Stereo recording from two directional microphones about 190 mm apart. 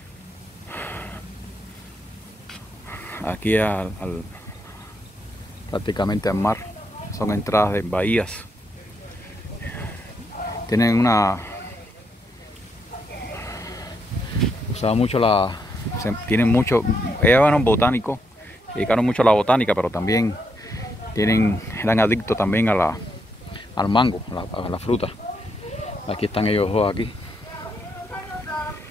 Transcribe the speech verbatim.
aquí al, al, prácticamente al mar. Son entradas de bahías. Tienen una... Usaban mucho la... Tienen mucho... Ellos eran botánicos, dedicaron mucho a la botánica, pero también tienen, eran adictos también a la, al mango, a la, a la fruta. Aquí están ellos dos aquí.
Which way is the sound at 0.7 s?
10° left (ahead or behind).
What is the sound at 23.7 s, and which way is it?
Speech, 25° left (ahead or behind).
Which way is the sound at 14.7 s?
30° left (ahead or behind).